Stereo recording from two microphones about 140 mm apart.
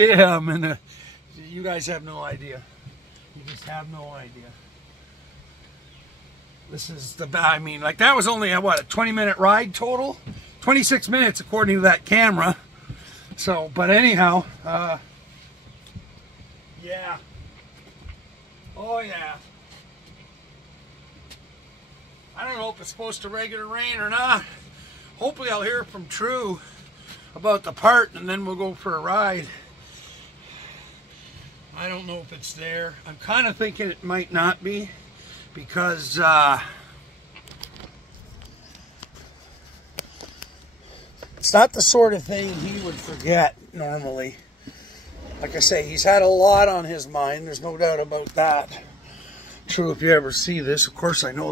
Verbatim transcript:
Yeah, I'm in a, you guys have no idea. You just have no idea. This is the, I mean, like that was only a, what, a twenty minute ride total? twenty-six minutes according to that camera. So, but anyhow, uh, yeah. Oh yeah. I don't know if it's supposed to regular rain or not. Hopefully I'll hear from True about the part and then we'll go for a ride. I don't know if it's there. I'm kind of thinking it might not be because uh, it's not the sort of thing he would forget normally. Like I say, he's had a lot on his mind. There's no doubt about that. True, if you ever see this, of course I know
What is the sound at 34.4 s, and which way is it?
A man's voice, 15° right (ahead or behind).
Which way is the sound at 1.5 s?
40° right (ahead or behind).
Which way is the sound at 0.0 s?
15° right (ahead or behind).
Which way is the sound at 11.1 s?
25° right (ahead or behind).